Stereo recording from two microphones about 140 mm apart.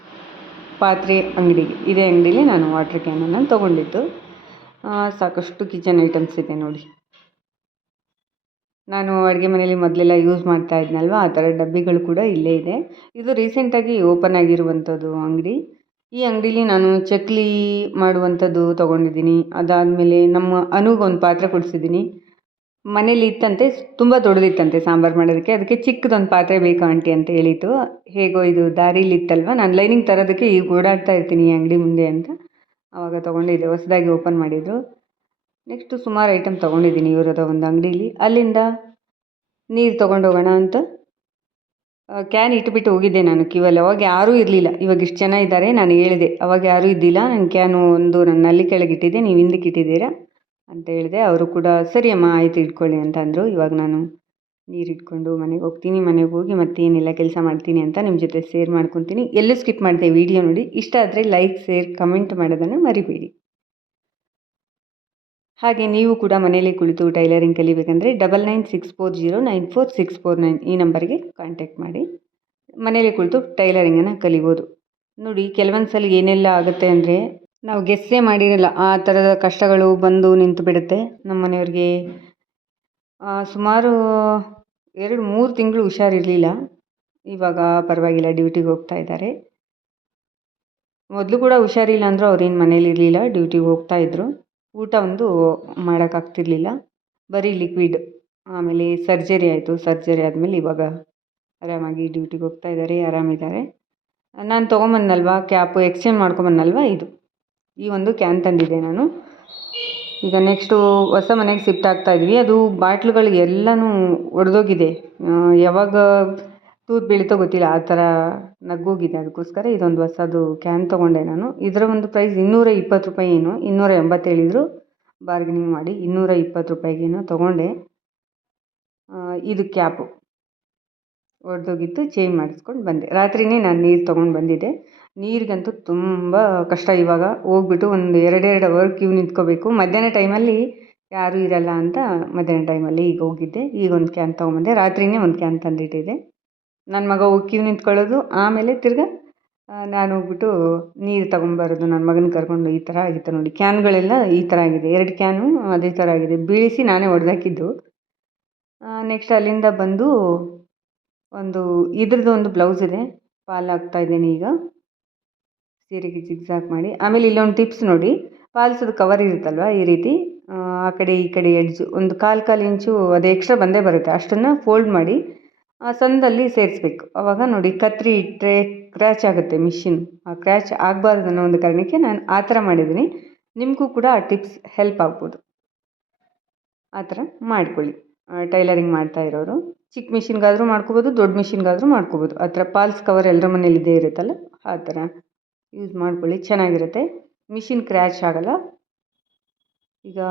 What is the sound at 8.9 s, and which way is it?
Speech, 30° right (ahead or behind).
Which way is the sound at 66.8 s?
35° right (ahead or behind).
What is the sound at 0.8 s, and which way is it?
Speech, 35° right (ahead or behind).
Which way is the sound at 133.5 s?
30° right (ahead or behind).